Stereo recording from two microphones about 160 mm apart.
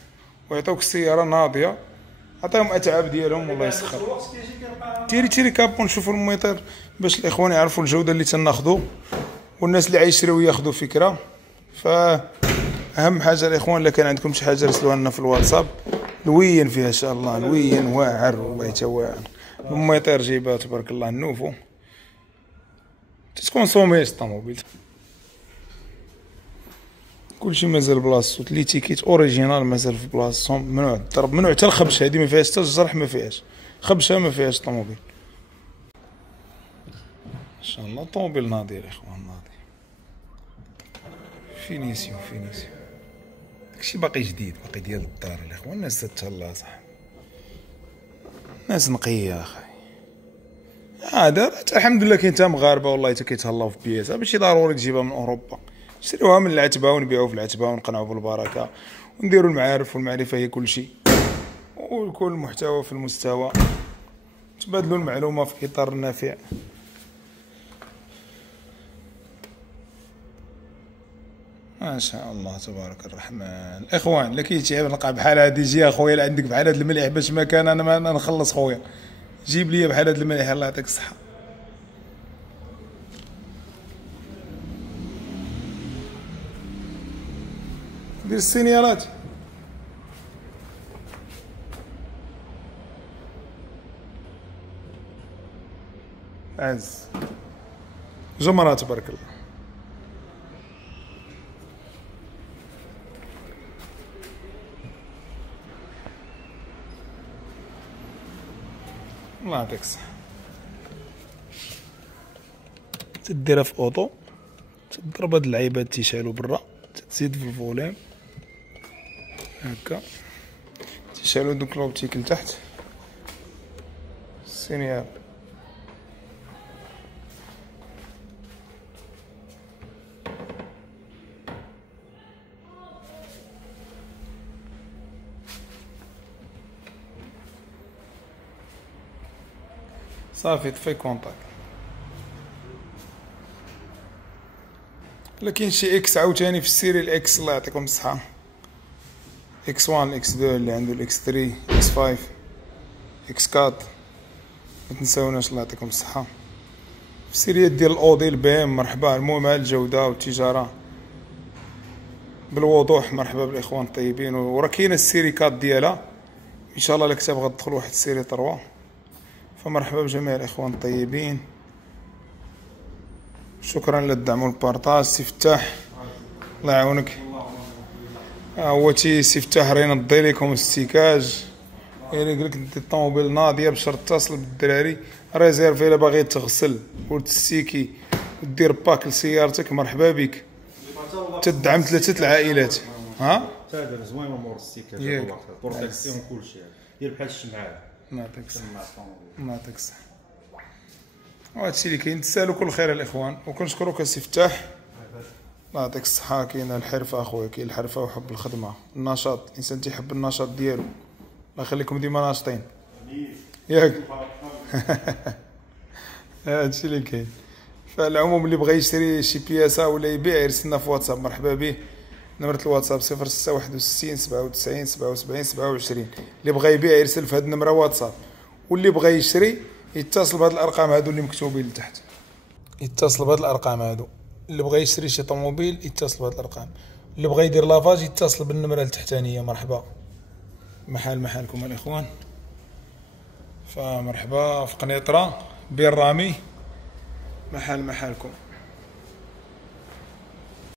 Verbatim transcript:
ويعطوك السياره ناضيه. عطيهم اتعاب ديالهم والله يسخر. تيري تيري كابون نشوفوا المويطير باش الاخوان يعرفوا الجوده اللي تناخذوا والناس اللي عايشريو ياخذوا فكره. فاهم حاجه الاخوان، الا كان عندكم شي حاجه رسلوها لنا في الواتساب. لوين فيها ان شاء الله، لوين واعر والله يتواعر. المويطير جايبها تبارك الله النوفو تتكونسوميش الطوموبيل. كلشي مازال بلاصتو. لي تيكيت اوريجينال مازال في بلاصتهم. ممنوع الضرب، ممنوع حتى الخبشه. هادي ما فيهاش حتى الجرح، ما فيهاش خبشه، ما فيهاش طوموبيل ان شاء الله. طوموبيل ناضي الاخوان، ناضي فينيسيون فينيسيون. داكشي باقي جديد، باقي ديال الدار الاخوان. الناس تتهلا صح، ناس نقيه اخاي. هذا الحمد لله كاين حتى مغاربه والله حتى كيتهلاو في بياسها، ماشي ضروري تجيبها من اوروبا. نشريوها من العتبه ونبيعو في العتبه ونقنعو بالبركه ونديرو المعارف، والمعرفه هي كل شيء، وكل محتوى في المستوى. تبادلوا المعلومه في اطار نافع. ما شاء الله تبارك الرحمن. الاخوان اللي كيتعب نلقى بحال هادي، جي اخويا اللي عندك بحال هاد المليح باش ما كان انا ما نخلص خويا، جيب لي بحال هاد المليح الله يعطيك الصحه. دير السينيالات. عز جمرة تبارك الله. الله يعطيك الصحة. تديرها في اوطو، تضرب هاد اللعيبات تيشعلو برا، تزيد في الفوليم هكا، تيشعلو دوك لوبتيك لتحت. السينيال صافي طفي كونطاك. الا كاين شي اكس عاوتاني في السيري الاكس الله يعطيكم الصحة، اكس واحد اكس اثنين اللي عنده الاكس ثلاثة اكس خمسة اكس أربعة ما تنساوناش الله يعطيكم الصحة. في السيريات ديال الاودي البي ام مرحبا. المهم على الجودة والتجارة بالوضوح. مرحبا بالاخوان الطيبين. وراه كاينه السيريكات ديالها ان شاء الله. الا كنت باغا تدخل واحد السيري ثلاثة، فمرحبا بجميع الاخوان الطيبين. شكرا للدعم والبارطاج. سي فتاح الله يعاونك. هو تي سي فتاح رينا نضي لكم السيكاج. يعني قلت لك الطوموبيل ناضيه بشرط تتصل بالدراري ريزيرفي. الا باغي تغسل وتسيكي ودير باك لسيارتك مرحبا بك. تدعم ثلاثه العائلات. ها تادر زوينه مور السيكاج والله بروتيكسيون كلشي. دير بحال الشمعات. الله يعطيك الصحة. الله يعطيك الصحة. وهادشي اللي كاين. تسالوا كل خير الاخوان وكنشكروك السي فتاح. الله يعطيك الصحة. كاينه الحرفة اخويا، كاين الحرفة وحب الخدمة، النشاط. الانسان تيحب النشاط ديالو. الله يخليكم ديما ناشطين ياك. هادشي اللي كاين. فالعموم اللي بغى يشري شي بياسة ولا يبيع يرسلنا في واتساب مرحبا به. نمرة الواتساب صفر ستة واحد وستين سبعة وتسعين سبعة وسبعين سبعة وعشرين. اللي بغى يبيع يرسل في هاد النمرة واتساب، واللي بغى يشري يتصل بهاد الارقام هادو اللي مكتوبين لتحت. يتصل بهاد الارقام هادو. اللي بغى يشري شي طوموبيل يتصل بهاد الارقام. اللي بغى يدير لافاج يتصل بالنمرة التحتانية. مرحبا محال محالكم الاخوان. فمرحبا في قنيطرة بير رامي محال محالكم.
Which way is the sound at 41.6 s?
Centre (ahead or behind).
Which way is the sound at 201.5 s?
20° left (ahead or behind).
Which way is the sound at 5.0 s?
15° left (ahead or behind).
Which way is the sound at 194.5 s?
10° left (ahead or behind).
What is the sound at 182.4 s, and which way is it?
A man's voice, 20° left (ahead or behind).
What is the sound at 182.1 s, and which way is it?
Speech, 25° left (ahead or behind).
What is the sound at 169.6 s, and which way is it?
A man's voice, 15° left (ahead or behind).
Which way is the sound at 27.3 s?
45° left (ahead or behind).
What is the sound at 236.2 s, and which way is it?
A man's voice, 45° left (ahead or behind).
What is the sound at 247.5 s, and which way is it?
A man's voice, centre (ahead or behind).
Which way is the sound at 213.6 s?
5° left (ahead or behind).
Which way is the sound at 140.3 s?
5° right (ahead or behind).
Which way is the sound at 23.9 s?
5° right (ahead or behind).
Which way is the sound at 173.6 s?
15° left (ahead or behind).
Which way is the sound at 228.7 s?
5° left (ahead or behind).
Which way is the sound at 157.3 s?
20° left (ahead or behind).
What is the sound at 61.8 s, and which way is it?
Speech, 10° left (ahead or behind).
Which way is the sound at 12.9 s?
15° left (ahead or behind).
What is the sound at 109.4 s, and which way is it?
Speech, 10° left (ahead or behind).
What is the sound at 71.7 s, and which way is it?
Speech, 20° left (ahead or behind).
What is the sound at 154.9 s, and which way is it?
Speech, 15° left (ahead or behind).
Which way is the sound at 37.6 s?
5° left (ahead or behind).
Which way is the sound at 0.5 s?
10° left (ahead or behind).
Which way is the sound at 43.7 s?
5° left (ahead or behind).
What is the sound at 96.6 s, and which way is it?
Speech, 10° right (ahead or behind).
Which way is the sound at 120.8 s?
20° left (ahead or behind).